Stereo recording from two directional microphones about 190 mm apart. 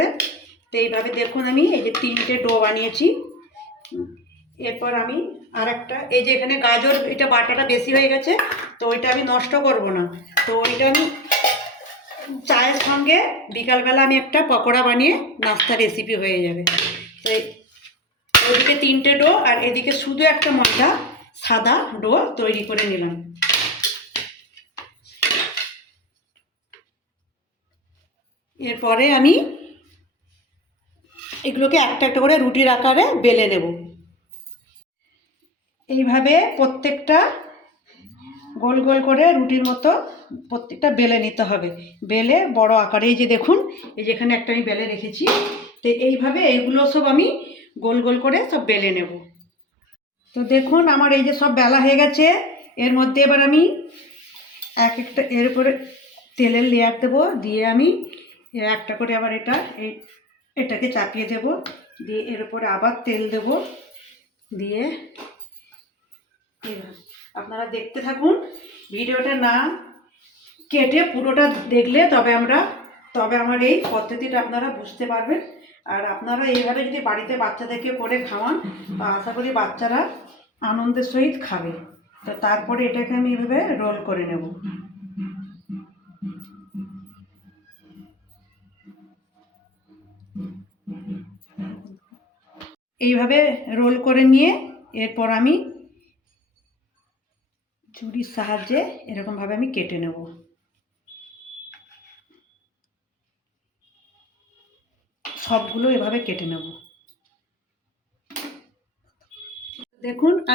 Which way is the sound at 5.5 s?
60° left (ahead or behind).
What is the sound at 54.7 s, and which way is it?
A woman's voice, 55° left (ahead or behind).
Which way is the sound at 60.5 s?
55° left (ahead or behind).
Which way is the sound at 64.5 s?
65° left (ahead or behind).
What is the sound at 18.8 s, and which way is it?
Speech, 65° left (ahead or behind).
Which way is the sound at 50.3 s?
55° left (ahead or behind).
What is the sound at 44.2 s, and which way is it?
Speech, 75° left (ahead or behind).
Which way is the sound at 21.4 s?
65° left (ahead or behind).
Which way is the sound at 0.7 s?
65° left (ahead or behind).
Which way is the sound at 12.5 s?
60° left (ahead or behind).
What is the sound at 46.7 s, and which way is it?
Speech, 70° left (ahead or behind).